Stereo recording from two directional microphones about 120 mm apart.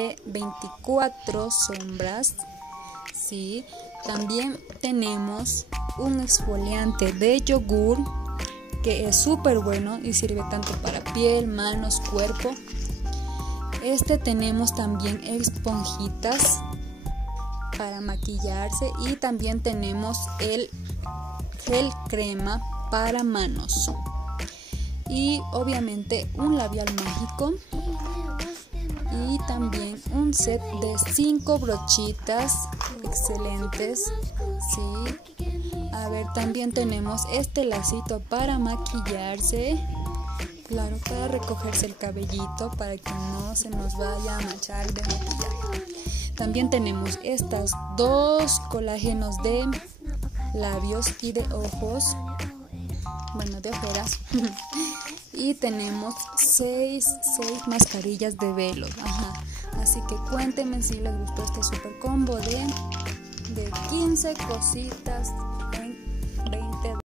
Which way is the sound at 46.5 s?
55° right (ahead or behind).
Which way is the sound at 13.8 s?
40° right (ahead or behind).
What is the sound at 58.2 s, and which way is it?
Speech, 70° right (ahead or behind).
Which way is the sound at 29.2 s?
30° right (ahead or behind).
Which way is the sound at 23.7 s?
35° right (ahead or behind).